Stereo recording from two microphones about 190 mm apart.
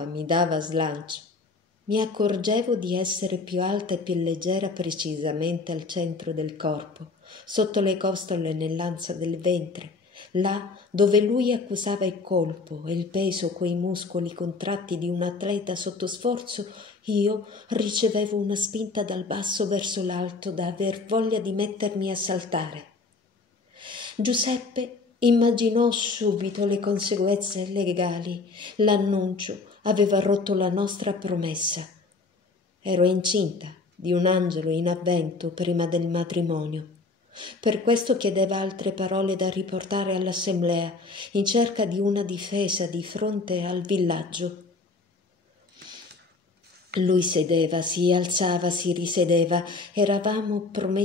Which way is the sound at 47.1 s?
25° right (ahead or behind).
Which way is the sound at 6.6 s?
50° right (ahead or behind).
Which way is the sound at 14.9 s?
50° right (ahead or behind).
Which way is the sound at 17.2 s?
25° right (ahead or behind).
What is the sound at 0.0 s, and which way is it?
Speech, 25° right (ahead or behind).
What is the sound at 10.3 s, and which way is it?
Speech, 25° right (ahead or behind).